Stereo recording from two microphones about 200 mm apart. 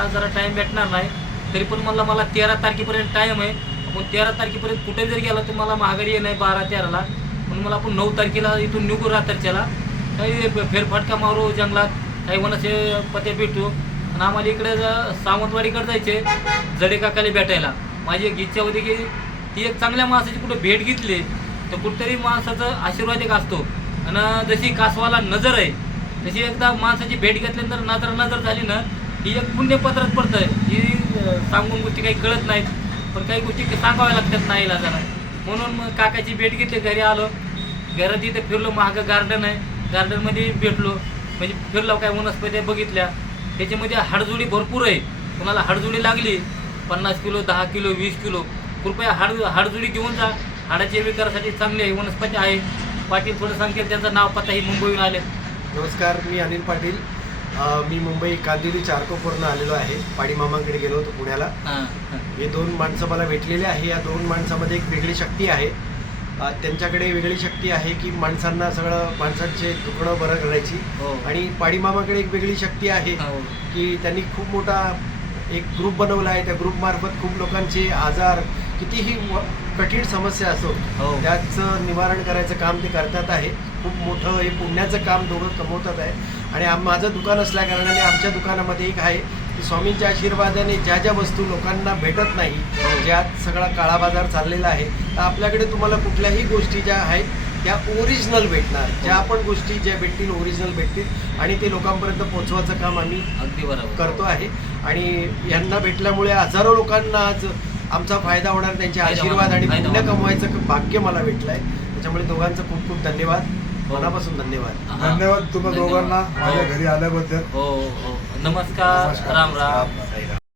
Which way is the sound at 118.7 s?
Centre (ahead or behind).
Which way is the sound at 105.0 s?
25° right (ahead or behind).